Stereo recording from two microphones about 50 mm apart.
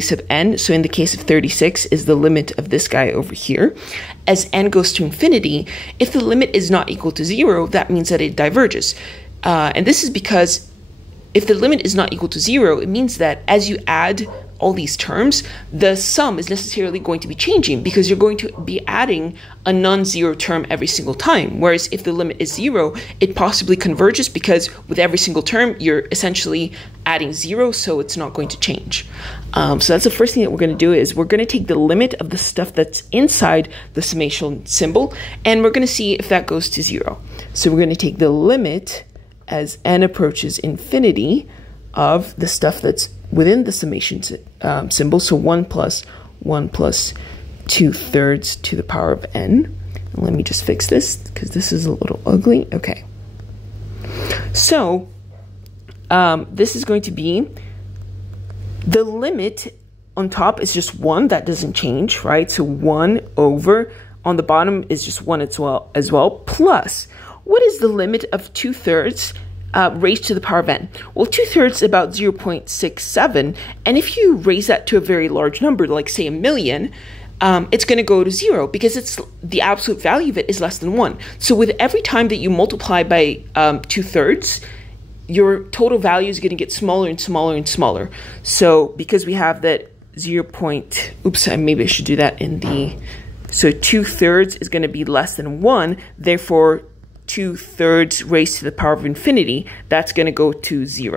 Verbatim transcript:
sub n, so in the case of thirty-six, is the limit of this guy over here. As n goes to infinity, if the limit is not equal to zero, that means that it diverges. Uh, and this is because if the limit is not equal to zero, it means that as you add all these terms, the sum is necessarily going to be changing because you're going to be adding a non-zero term every single time. Whereas if the limit is zero, it possibly converges because with every single term, you're essentially adding zero, so it's not going to change. Um, so that's the first thing that we're going to do is we're going to take the limit of the stuff that's inside the summation symbol, and we're going to see if that goes to zero. So we're going to take the limit as n approaches infinity of the stuff that's within the summation um, symbol, so one plus one plus two thirds to the power of n. And let me just fix this because this is a little ugly. Okay. So um, this is going to be the limit on top is just one, that doesn't change, right? So one over, on the bottom is just one as well, as well, plus, what is the limit of two thirds uh, raised to the power of n? Well, two thirds is about zero point six seven, and if you raise that to a very large number, like say a million, um, it's going to go to zero because it's the absolute value of it is less than one. So with every time that you multiply by um, two thirds, your total value is going to get smaller and smaller and smaller. So because we have that zero point, oops, maybe I should do that in the, so two thirds is going to be less than one, therefore two thirds raised to the power of infinity, that's going to go to zero.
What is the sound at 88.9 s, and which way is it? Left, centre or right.
Speech, left.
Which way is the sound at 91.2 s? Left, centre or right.
Centre.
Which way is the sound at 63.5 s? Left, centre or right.
Left.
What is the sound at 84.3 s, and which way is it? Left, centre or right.
Speech, left.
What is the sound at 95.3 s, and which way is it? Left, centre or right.
Speech, left.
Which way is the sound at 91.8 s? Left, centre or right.
Left.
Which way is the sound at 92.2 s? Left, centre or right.
Left.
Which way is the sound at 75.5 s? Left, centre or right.
Left.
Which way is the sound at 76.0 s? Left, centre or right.
Centre.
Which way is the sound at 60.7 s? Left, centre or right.
Left.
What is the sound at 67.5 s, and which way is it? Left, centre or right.
Speech, left.